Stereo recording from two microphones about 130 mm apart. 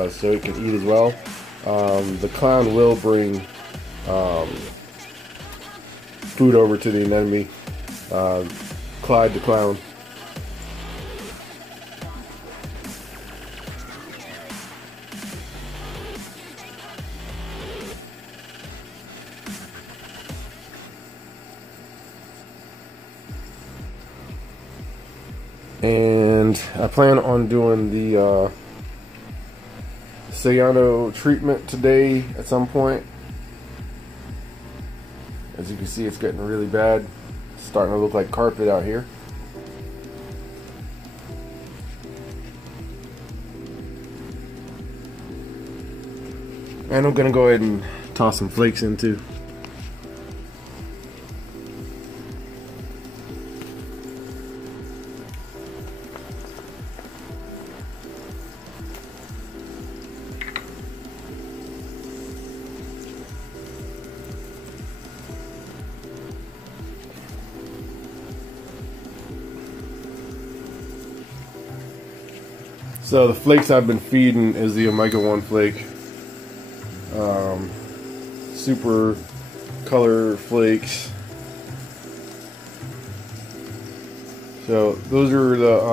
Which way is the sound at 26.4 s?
30° right (ahead or behind).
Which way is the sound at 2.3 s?
55° right (ahead or behind).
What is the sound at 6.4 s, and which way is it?
Speech, 40° right (ahead or behind).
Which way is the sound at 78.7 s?
15° right (ahead or behind).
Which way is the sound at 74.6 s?
5° right (ahead or behind).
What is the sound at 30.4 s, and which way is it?
Speech, 30° right (ahead or behind).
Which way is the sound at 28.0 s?
50° right (ahead or behind).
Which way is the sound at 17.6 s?
Centre (ahead or behind).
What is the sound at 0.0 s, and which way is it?
Speech, 55° right (ahead or behind).